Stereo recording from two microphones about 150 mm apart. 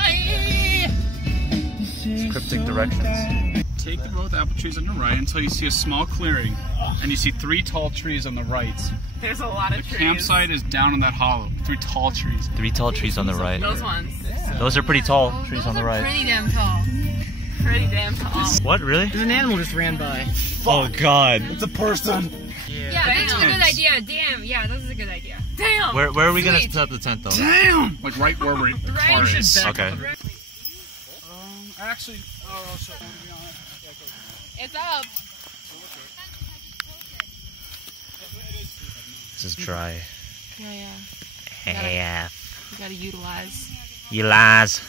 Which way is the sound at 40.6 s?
60° right (ahead or behind).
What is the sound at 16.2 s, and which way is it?
Speech, 65° right (ahead or behind).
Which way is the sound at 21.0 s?
15° right (ahead or behind).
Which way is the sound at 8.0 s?
35° left (ahead or behind).